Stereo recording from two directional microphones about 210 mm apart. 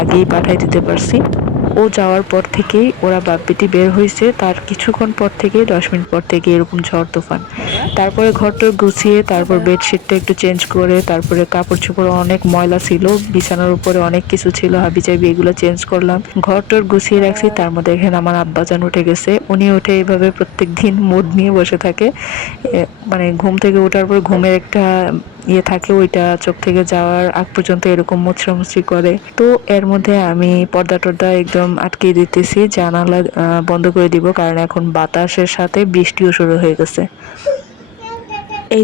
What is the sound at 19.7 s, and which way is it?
Speech, 40° left (ahead or behind).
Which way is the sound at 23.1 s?
35° left (ahead or behind).